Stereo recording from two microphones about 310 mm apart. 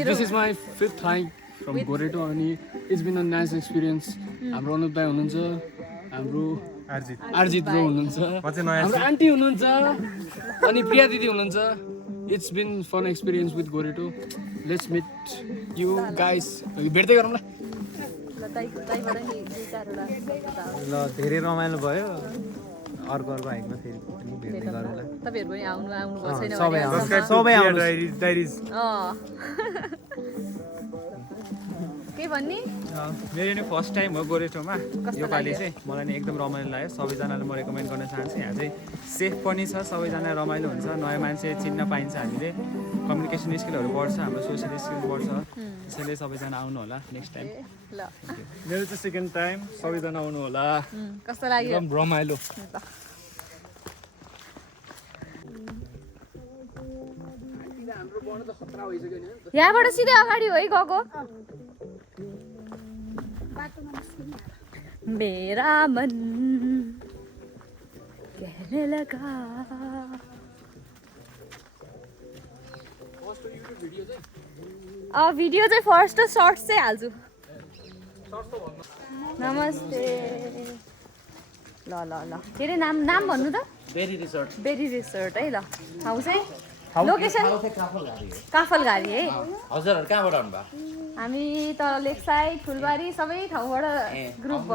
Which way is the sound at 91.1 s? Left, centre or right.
Centre.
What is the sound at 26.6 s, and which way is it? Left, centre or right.
Speech, centre.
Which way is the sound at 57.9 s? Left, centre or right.
Left.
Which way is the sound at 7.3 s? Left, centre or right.
Left.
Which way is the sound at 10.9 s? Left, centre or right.
Centre.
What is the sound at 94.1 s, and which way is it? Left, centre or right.
Speech, left.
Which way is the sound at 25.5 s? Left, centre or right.
Centre.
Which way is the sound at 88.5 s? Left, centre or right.
Centre.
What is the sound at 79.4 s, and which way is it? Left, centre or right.
A woman's voice, centre.